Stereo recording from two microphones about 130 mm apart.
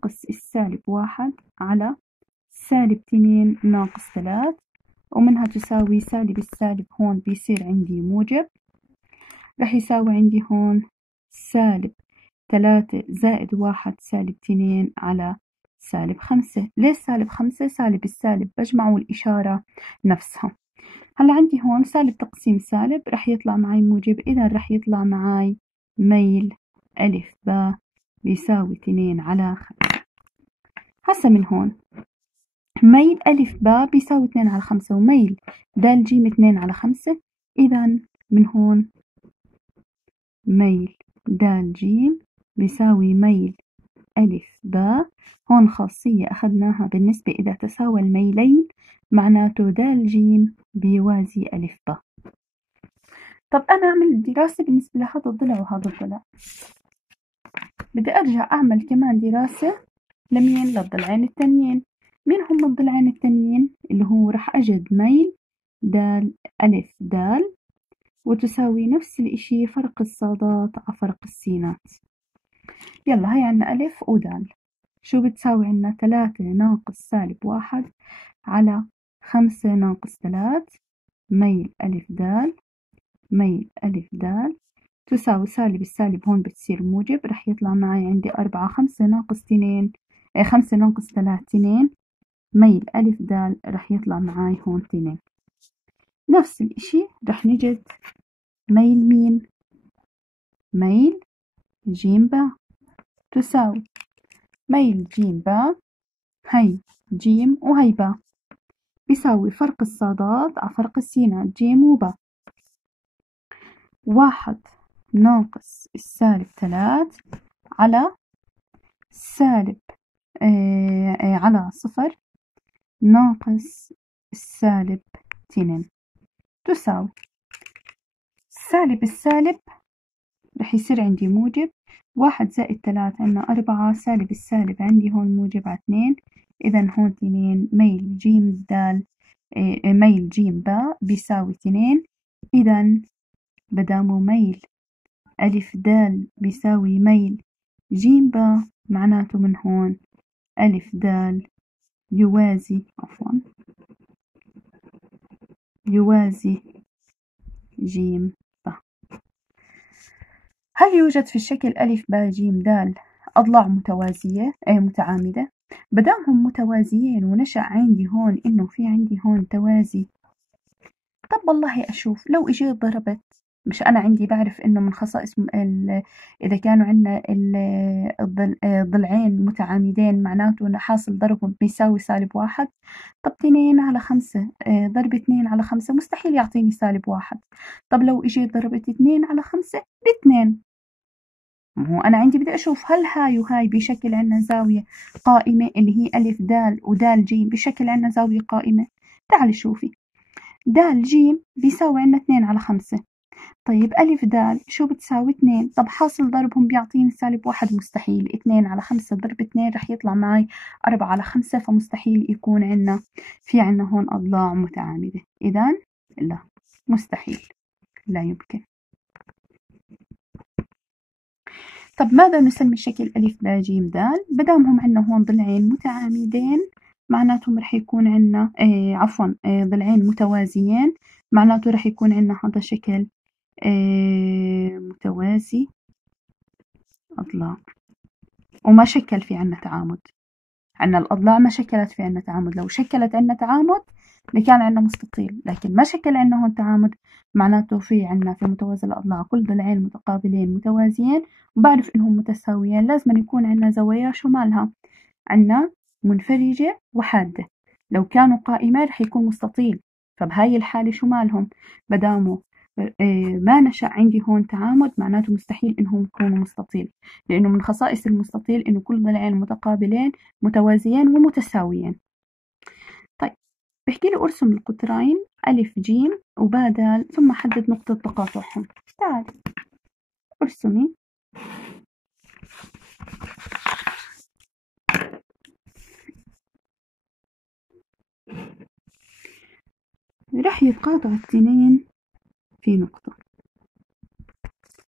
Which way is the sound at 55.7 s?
20° right (ahead or behind).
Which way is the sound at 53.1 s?
20° right (ahead or behind).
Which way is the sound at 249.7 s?
30° right (ahead or behind).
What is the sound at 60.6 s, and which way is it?
Speech, 5° right (ahead or behind).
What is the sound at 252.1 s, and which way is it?
Speech, 25° right (ahead or behind).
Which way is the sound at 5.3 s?
40° right (ahead or behind).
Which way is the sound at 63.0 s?
45° right (ahead or behind).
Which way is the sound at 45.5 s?
50° right (ahead or behind).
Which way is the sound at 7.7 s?
55° right (ahead or behind).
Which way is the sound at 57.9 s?
25° right (ahead or behind).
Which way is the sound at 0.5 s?
50° right (ahead or behind).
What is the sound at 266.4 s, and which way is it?
Speech, centre (ahead or behind).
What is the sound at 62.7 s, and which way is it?
A woman's voice, 30° right (ahead or behind).